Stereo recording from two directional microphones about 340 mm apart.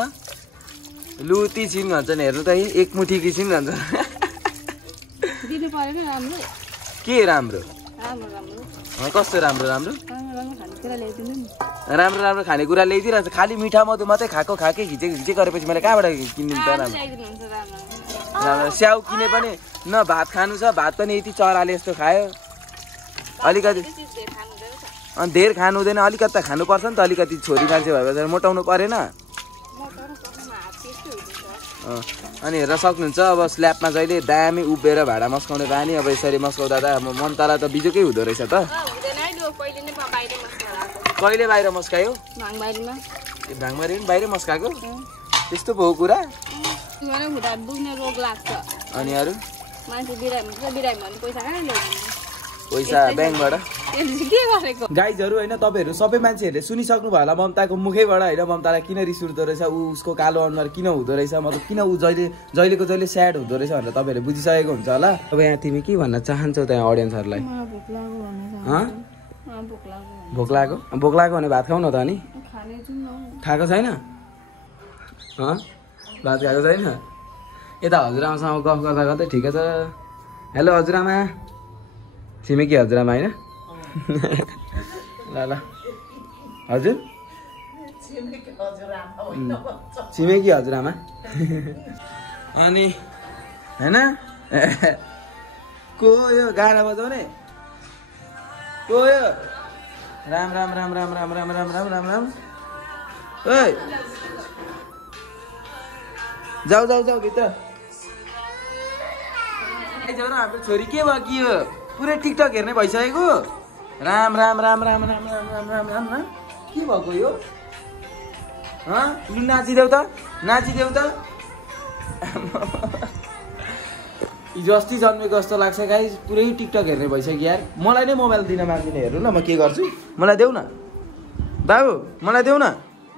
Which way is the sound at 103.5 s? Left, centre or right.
Centre.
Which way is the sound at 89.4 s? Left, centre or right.
Centre.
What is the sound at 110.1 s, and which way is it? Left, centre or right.
A woman's voice, centre.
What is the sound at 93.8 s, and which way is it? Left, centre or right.
Speech, centre.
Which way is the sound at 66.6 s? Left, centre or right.
Centre.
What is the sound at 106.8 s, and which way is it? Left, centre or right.
A man's voice, centre.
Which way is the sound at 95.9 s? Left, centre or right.
Centre.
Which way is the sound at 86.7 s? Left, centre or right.
Centre.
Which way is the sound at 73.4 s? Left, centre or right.
Centre.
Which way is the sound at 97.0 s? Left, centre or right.
Centre.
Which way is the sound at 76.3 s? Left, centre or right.
Centre.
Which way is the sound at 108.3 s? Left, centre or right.
Right.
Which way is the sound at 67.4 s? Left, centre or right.
Centre.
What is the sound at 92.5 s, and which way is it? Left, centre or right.
A man's voice, centre.